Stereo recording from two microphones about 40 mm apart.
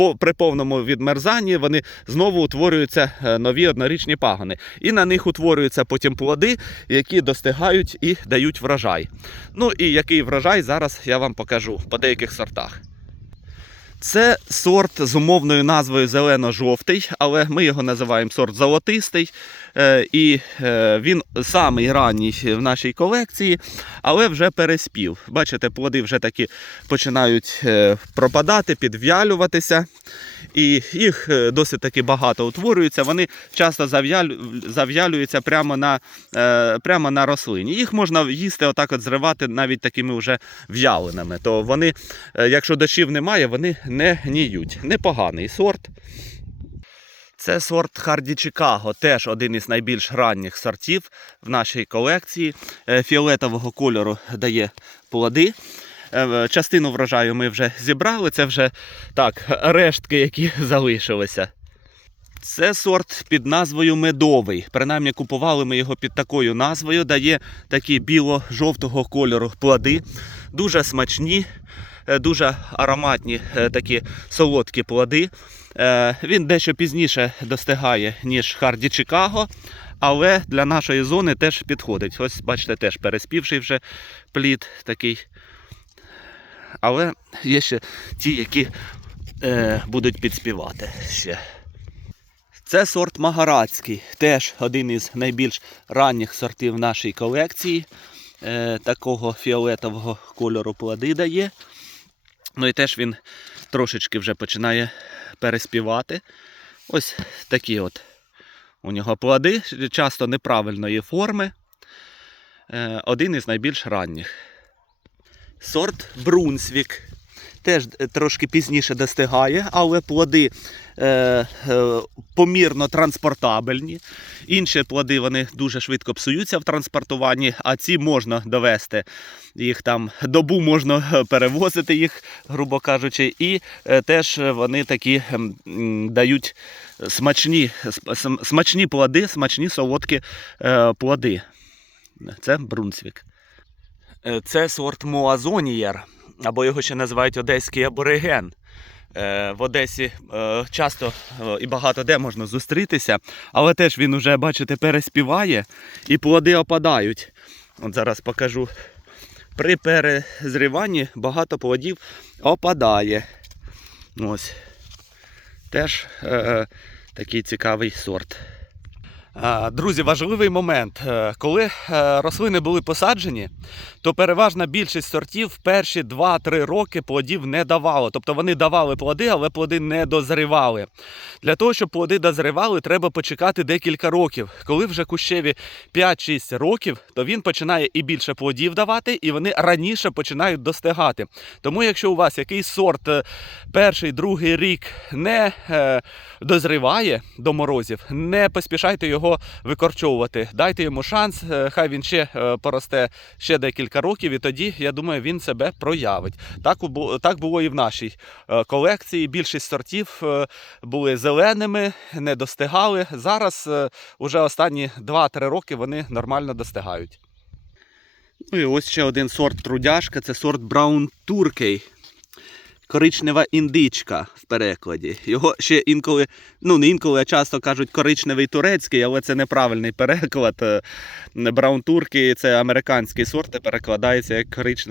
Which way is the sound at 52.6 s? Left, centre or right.
Right.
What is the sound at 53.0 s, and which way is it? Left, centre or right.
Speech, right.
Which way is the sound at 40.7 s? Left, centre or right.
Right.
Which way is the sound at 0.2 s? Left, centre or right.
Right.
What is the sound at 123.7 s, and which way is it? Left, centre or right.
Speech, right.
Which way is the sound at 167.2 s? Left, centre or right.
Right.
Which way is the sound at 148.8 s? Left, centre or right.
Centre.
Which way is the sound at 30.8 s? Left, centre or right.
Right.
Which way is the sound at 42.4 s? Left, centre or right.
Right.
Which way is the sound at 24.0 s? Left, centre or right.
Right.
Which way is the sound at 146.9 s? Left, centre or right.
Right.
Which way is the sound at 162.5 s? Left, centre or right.
Right.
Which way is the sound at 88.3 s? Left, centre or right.
Right.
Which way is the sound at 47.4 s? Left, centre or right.
Right.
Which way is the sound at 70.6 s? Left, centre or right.
Right.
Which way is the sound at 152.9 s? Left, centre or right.
Right.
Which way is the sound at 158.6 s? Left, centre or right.
Left.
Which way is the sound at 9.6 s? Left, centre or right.
Right.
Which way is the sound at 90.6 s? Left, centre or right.
Right.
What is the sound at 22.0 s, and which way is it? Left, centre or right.
Speech, centre.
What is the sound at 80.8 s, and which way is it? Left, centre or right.
Speech, right.